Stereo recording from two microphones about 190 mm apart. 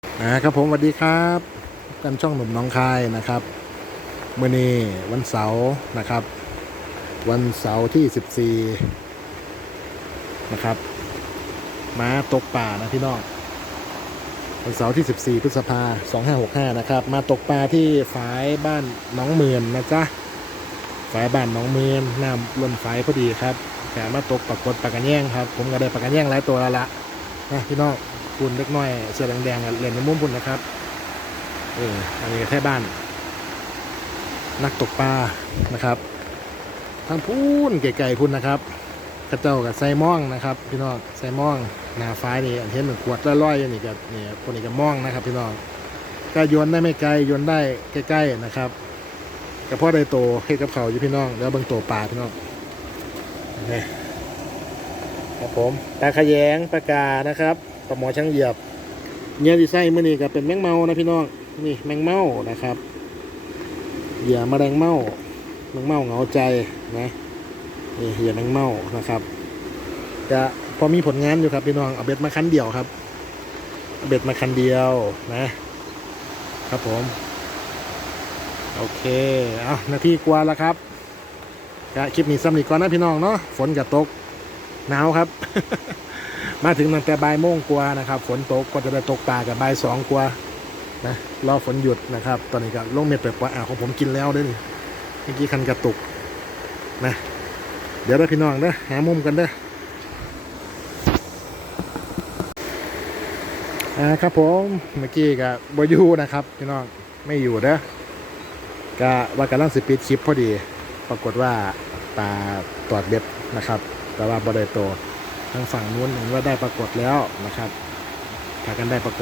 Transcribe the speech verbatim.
นะครับผมสวัสดีครับกันช่องหนุ่มน้องคายนะครับมื้อนี้วันเสาร์นะครับวันเสาร์ที่สิบสี่นะครับมาตกป่านะพี่น้องวันเสาร์ที่สิบสี่พฤษภาคมสองพันห้าร้อยหกสิบห้านะครับมาตกปลาที่ฝายบ้านหนองหมื่นนะจ๊ะฝายบ้านหนองหมื่นน้ำล้นฝายพอดีครับแต่มาตกปรากฏปลากระแยงครับผมก็ได้ปลากระแยงหลายตัวแล้วละนะพี่น้องคุณเล็กน้อยเสื้อแดงๆเรียนในมุมบุญนะครับเอออันนี้แค่บ้านนักตกปลานะครับทั้งพูนไก่ๆพุ่นนะครับกระเจ้ากับไซม่องนะครับพี่น้องไซม่องหน้าฟ้านี่อันเห็นเหมือนขวดลอยๆอย่างนี้กับนี่คนนี้กับม่องนะครับพี่น้องก็โยนได้ไม่ไกลโยนได้ใกล้ๆนะครับกระเพาะได้โตให้กับเขาอยู่พี่น้องแล้วเบิ่งโตปลาพี่น้องนี่ครับผมปลาขยงปลากานะครับปลาหมอช่างเหยียบเนี่ยที่ไส้มื่อนี้ก็เป็นแมงเมานะพี่น้องนี่แมงเมานะครับเหยื่อแมลงเมาแมงเมาเหงาใจนะนี่เหยื่อแมงเมานะครับจะพอมีผลงานอยู่ครับพี่น้องเอาเบ็ดมาคันเดียวครับเอาเบ็ดมาคันเดียวนะครับผมโอเคเอานาทีกว่าแล้วครับคลิปนี้ซ้ำอีกก่อนนะพี่น้องเนาะฝนกับตกหนาวครับ มาถึงตั้งแต่บ่ายโมงกว่านะครับฝนตกก็จะได้ตกปลากับบ่ายสองกว่านะรอฝนหยุดนะครับตอนนี้ก็ลงเม็ดเปลือกว่าอ่าของผมกินแล้วด้วยนี่เมื่อกี้คันกระตุกนะเดี๋ยวได้พี่น้องเด้อหามุมกันเด้ออ่าครับผมเมื่อกี้กับบอยูนะครับพี่น้องไม่อยู่เด้อก็ว่ากำลังสิปิดคลิปพอดีปรากฏว่าปลาตอดเบ็ดนะครับแต่ว่าบอได้โตทางฝั่งนู้นเห็นว่าได้ปรากฏแล้วนะครับพากันได้ปรากฏ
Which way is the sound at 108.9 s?
5° right (ahead or behind).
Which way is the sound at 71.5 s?
Centre (ahead or behind).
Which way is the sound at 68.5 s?
Centre (ahead or behind).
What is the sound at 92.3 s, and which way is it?
Speech, 10° left (ahead or behind).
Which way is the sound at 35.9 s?
5° right (ahead or behind).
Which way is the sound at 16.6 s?
5° left (ahead or behind).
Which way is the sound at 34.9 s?
10° left (ahead or behind).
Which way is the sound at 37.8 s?
5° left (ahead or behind).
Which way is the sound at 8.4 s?
15° left (ahead or behind).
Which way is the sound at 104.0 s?
20° right (ahead or behind).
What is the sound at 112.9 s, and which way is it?
Speech, 5° left (ahead or behind).